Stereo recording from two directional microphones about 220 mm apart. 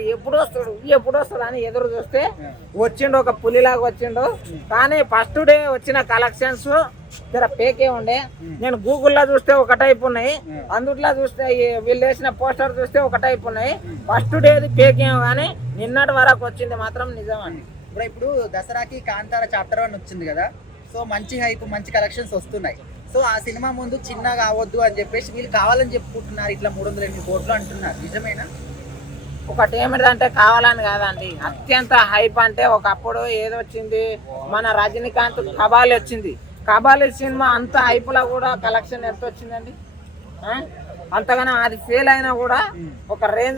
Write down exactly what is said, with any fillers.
ఎప్పుడు వస్తాడు ఎప్పుడు వస్తాడు అని ఎదురు చూస్తే వచ్చిండు, ఒక పులిలాగా వచ్చిండు. కానీ ఫస్ట్ డే వచ్చిన కలెక్షన్స్ జర పేకే ఉండే. నేను గూగుల్లో చూస్తే ఒక టైప్ ఉన్నాయి, అందుట్లో చూస్తే వీళ్ళు వేసిన పోస్టర్ చూస్తే ఒక టైప్ ఉన్నాయి. ఫస్ట్ డేది పేకేమో కానీ నిన్నటి వరకు వచ్చింది మాత్రం నిజం అండి. ఇప్పుడు ఇప్పుడు దసరాకి కాంతార చాప్టర్ వన్ వచ్చింది కదా, సో మంచి హైప్ మంచి కలెక్షన్స్ వస్తున్నాయి. సో ఆ సినిమా ముందు చిన్న కావద్దు అని చెప్పేసి వీళ్ళు కావాలని చెప్పుకుంటున్నారు, ఇట్లా మూడు వందల ఎనిమిది కోట్లు అంటున్నారు, నిజమేనా? ఒకటి ఏమిటంటే కావాలని కాదండి, అత్యంత హైప్ అంటే ఒకప్పుడు ఏదొచ్చింది మన రజనీకాంత్ కబాలి వచ్చింది. కబాలి సినిమా అంత హైప్లో కూడా కలెక్షన్ ఎంత వచ్చిందండి? అంతగానో అది ఫెయిల్ అయినా కూడా ఒక రేంజ్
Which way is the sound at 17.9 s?
40° left (ahead or behind).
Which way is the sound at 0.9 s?
20° left (ahead or behind).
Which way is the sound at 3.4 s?
20° left (ahead or behind).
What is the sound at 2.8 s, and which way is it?
A man's voice, 5° left (ahead or behind).